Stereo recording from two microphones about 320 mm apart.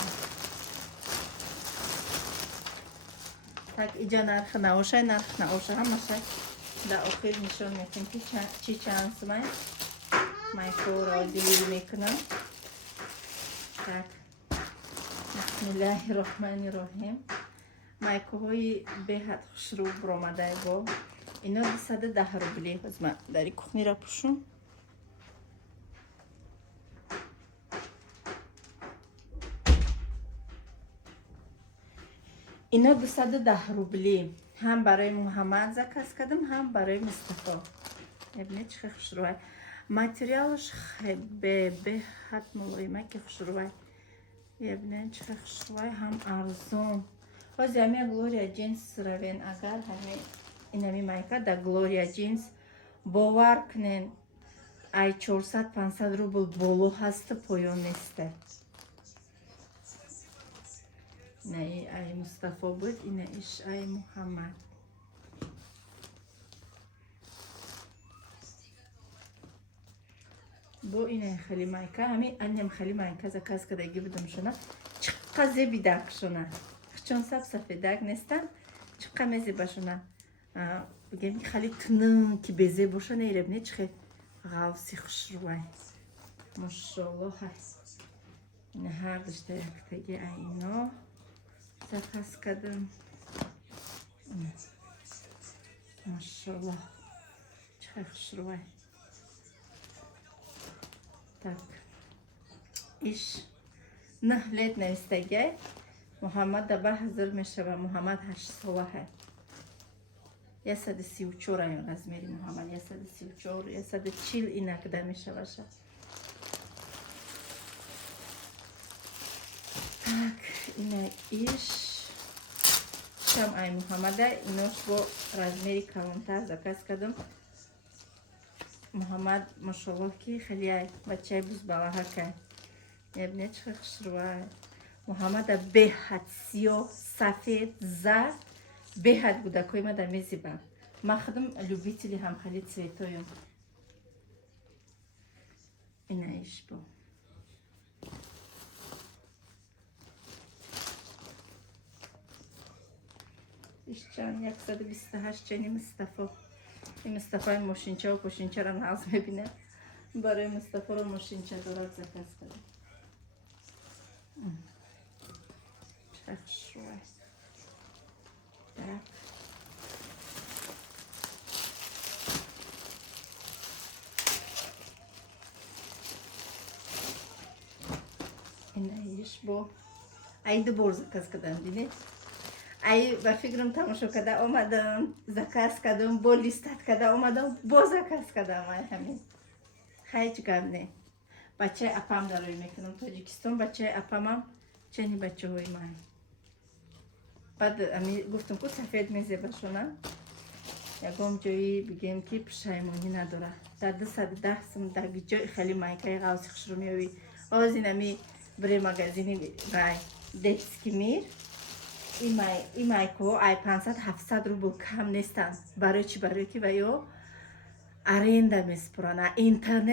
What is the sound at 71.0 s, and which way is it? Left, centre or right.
Speech, left.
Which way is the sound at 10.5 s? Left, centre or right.
Left.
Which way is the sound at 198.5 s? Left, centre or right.
Left.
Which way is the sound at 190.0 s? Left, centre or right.
Left.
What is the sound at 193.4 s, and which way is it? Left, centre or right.
A woman's voice, left.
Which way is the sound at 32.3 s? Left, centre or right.
Left.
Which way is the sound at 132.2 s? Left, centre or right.
Left.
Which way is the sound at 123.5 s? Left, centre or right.
Left.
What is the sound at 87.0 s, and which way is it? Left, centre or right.
Speech, left.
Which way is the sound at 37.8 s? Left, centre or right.
Centre.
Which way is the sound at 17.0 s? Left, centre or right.
Centre.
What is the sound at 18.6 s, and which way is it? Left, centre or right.
Speech, left.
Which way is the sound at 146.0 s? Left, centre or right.
Left.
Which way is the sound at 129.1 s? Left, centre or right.
Left.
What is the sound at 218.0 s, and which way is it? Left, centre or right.
Speech, left.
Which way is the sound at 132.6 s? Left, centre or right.
Centre.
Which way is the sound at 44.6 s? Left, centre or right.
Left.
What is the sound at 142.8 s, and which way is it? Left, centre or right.
A woman's voice, left.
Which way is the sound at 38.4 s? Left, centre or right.
Left.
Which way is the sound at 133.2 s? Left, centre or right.
Left.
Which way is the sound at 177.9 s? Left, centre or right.
Centre.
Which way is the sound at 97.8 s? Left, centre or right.
Left.